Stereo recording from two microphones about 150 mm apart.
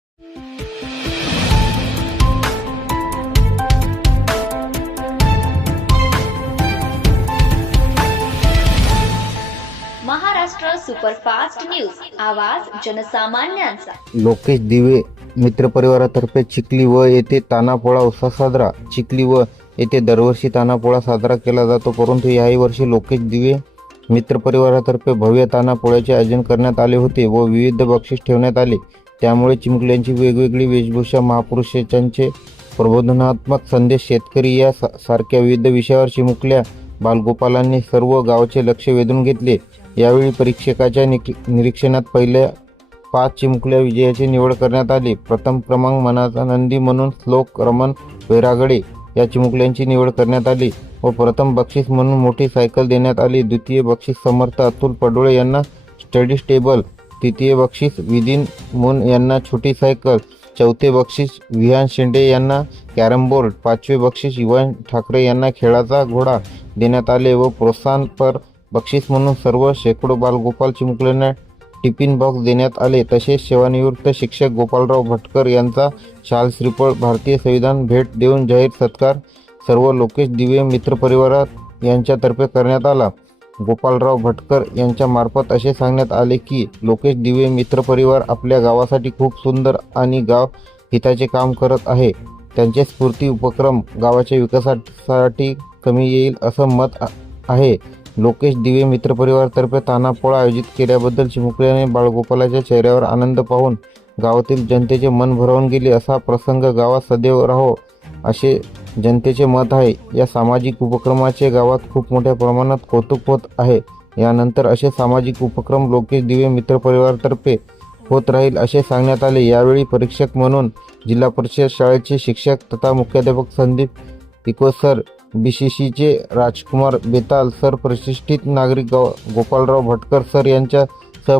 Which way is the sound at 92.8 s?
Centre (ahead or behind).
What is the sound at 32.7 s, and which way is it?
Speech, centre (ahead or behind).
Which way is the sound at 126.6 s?
Centre (ahead or behind).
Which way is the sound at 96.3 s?
10° left (ahead or behind).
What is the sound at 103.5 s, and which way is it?
Speech, centre (ahead or behind).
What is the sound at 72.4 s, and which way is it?
Speech, 10° left (ahead or behind).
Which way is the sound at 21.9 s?
Centre (ahead or behind).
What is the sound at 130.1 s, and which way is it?
Speech, 10° left (ahead or behind).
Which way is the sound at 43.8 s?
5° left (ahead or behind).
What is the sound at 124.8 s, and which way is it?
Speech, 5° left (ahead or behind).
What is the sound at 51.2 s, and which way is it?
Speech, 10° left (ahead or behind).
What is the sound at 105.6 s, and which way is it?
Speech, 10° left (ahead or behind).